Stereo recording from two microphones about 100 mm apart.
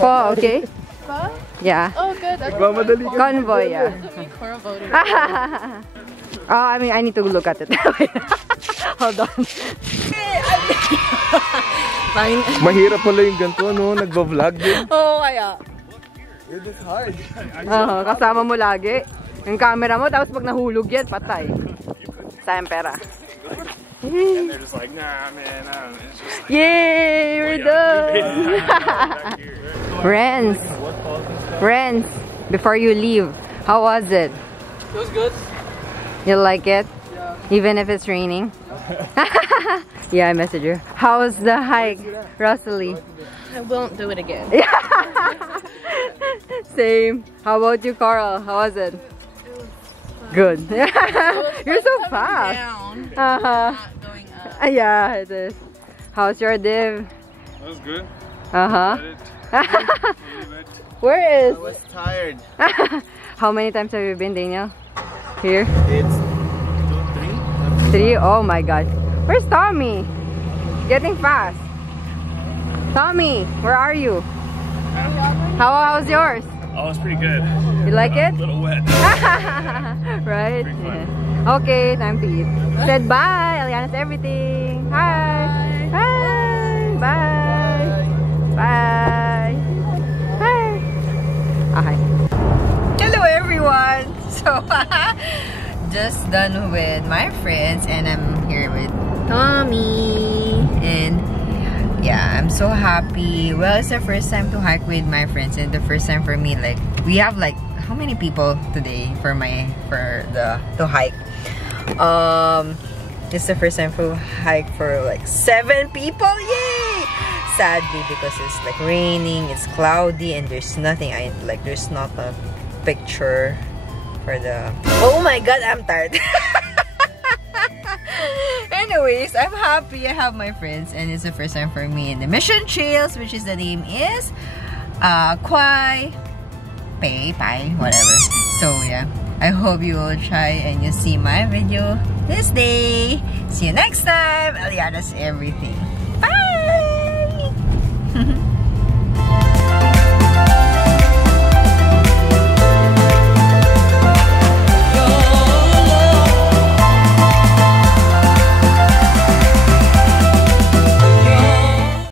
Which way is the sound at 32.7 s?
5° right (ahead or behind).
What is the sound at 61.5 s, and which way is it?
Speech, 15° left (ahead or behind).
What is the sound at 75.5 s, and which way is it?
Speech, 15° right (ahead or behind).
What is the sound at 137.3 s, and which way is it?
Speech, 15° left (ahead or behind).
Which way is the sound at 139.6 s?
30° right (ahead or behind).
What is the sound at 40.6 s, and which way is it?
Speech, 10° left (ahead or behind).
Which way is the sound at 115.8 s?
15° right (ahead or behind).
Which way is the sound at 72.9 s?
20° right (ahead or behind).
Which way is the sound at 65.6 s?
25° right (ahead or behind).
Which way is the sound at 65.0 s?
20° right (ahead or behind).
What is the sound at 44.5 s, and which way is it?
Speech, 15° left (ahead or behind).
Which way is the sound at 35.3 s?
15° right (ahead or behind).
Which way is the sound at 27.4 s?
10° left (ahead or behind).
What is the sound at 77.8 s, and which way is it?
Speech, 10° left (ahead or behind).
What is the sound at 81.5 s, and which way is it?
Speech, 15° left (ahead or behind).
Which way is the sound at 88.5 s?
10° left (ahead or behind).